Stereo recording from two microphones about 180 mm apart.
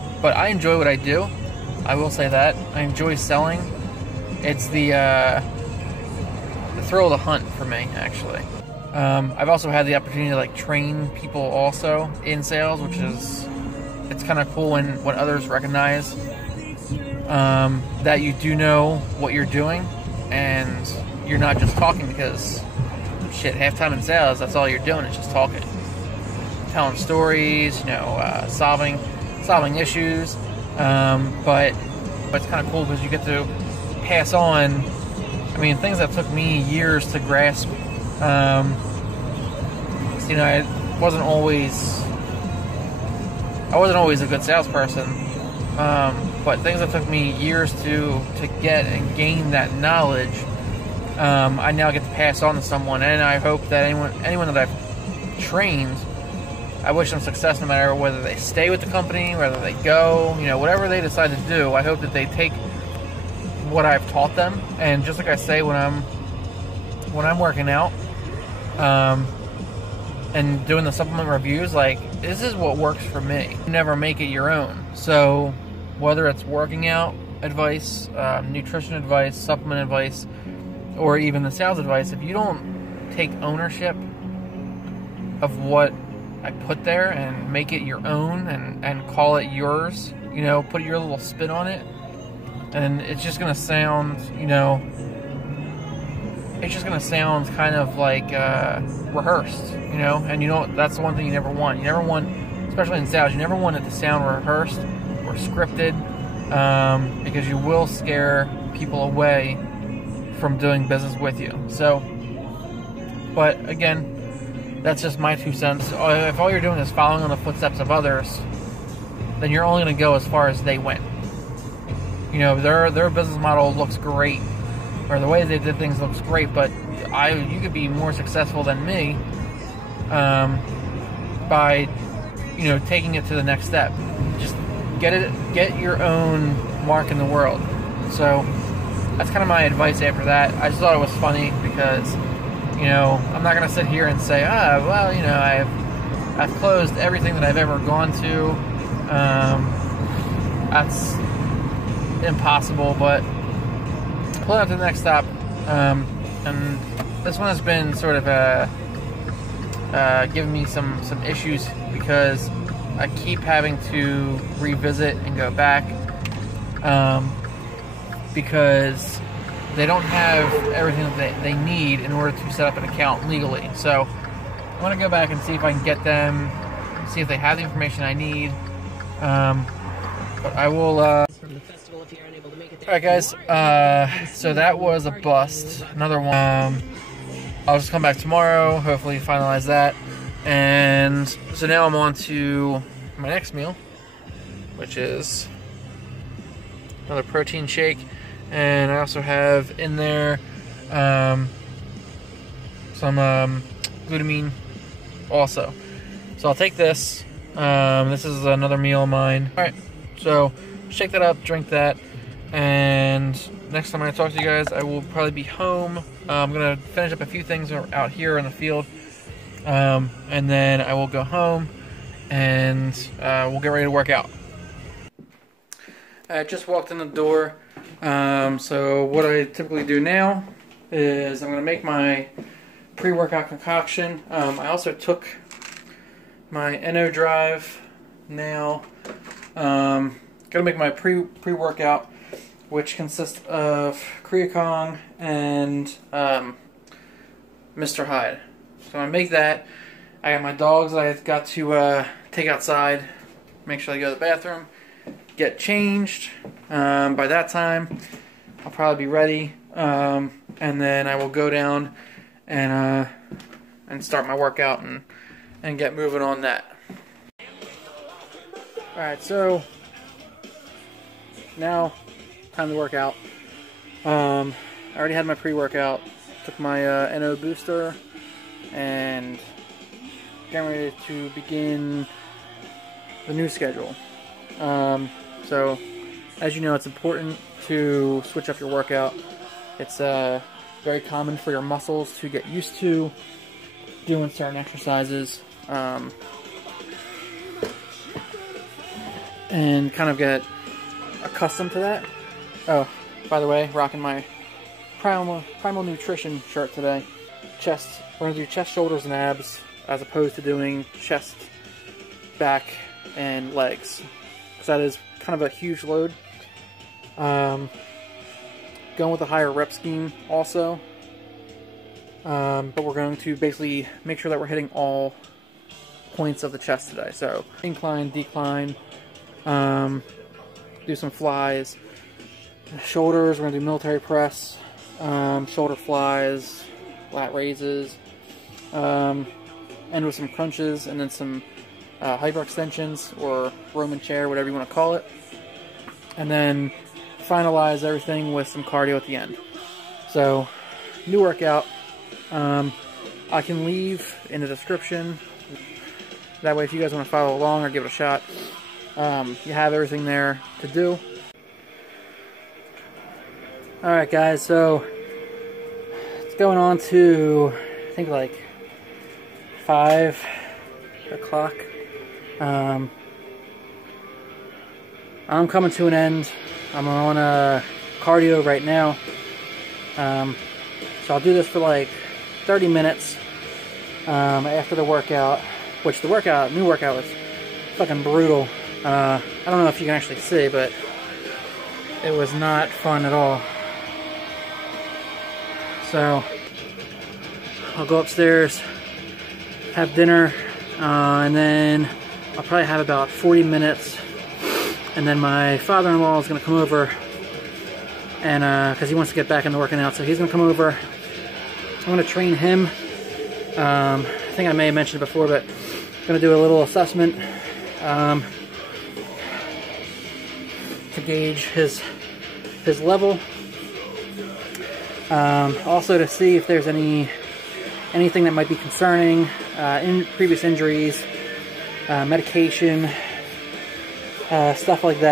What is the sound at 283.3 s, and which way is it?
Speech, 15° left (ahead or behind).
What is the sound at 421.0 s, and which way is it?
Speech, 10° left (ahead or behind).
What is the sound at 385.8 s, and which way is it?
Speech, centre (ahead or behind).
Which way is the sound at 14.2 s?
5° left (ahead or behind).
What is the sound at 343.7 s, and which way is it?
Speech, 25° left (ahead or behind).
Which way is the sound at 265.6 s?
5° left (ahead or behind).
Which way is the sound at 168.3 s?
10° left (ahead or behind).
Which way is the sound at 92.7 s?
5° left (ahead or behind).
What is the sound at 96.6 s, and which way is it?
Speech, 5° left (ahead or behind).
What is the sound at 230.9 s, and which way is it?
Speech, 15° left (ahead or behind).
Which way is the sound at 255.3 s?
15° left (ahead or behind).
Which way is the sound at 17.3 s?
10° left (ahead or behind).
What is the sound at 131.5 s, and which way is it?
Speech, 5° left (ahead or behind).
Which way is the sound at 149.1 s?
10° left (ahead or behind).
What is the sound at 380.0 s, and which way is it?
Speech, centre (ahead or behind).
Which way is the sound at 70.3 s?
10° left (ahead or behind).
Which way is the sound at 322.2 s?
20° left (ahead or behind).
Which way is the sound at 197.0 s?
5° right (ahead or behind).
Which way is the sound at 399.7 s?
5° left (ahead or behind).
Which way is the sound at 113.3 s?
10° left (ahead or behind).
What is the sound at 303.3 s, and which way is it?
Speech, centre (ahead or behind).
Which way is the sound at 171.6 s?
5° left (ahead or behind).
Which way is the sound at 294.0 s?
35° left (ahead or behind).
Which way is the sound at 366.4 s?
5° left (ahead or behind).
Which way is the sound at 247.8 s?
Centre (ahead or behind).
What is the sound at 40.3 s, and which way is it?
Speech, 10° left (ahead or behind).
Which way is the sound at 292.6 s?
30° left (ahead or behind).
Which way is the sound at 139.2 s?
10° left (ahead or behind).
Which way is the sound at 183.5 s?
5° left (ahead or behind).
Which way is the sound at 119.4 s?
5° left (ahead or behind).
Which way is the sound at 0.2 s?
5° left (ahead or behind).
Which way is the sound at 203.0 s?
5° left (ahead or behind).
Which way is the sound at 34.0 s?
5° left (ahead or behind).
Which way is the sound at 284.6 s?
25° left (ahead or behind).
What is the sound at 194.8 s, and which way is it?
Speech, 5° right (ahead or behind).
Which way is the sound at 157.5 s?
5° left (ahead or behind).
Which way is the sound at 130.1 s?
10° left (ahead or behind).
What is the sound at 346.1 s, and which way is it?
Speech, 15° left (ahead or behind).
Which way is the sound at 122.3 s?
10° left (ahead or behind).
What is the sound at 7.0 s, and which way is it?
Speech, centre (ahead or behind).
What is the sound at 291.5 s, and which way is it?
Speech, 15° left (ahead or behind).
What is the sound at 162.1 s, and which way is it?
Speech, 5° left (ahead or behind).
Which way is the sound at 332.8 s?
20° left (ahead or behind).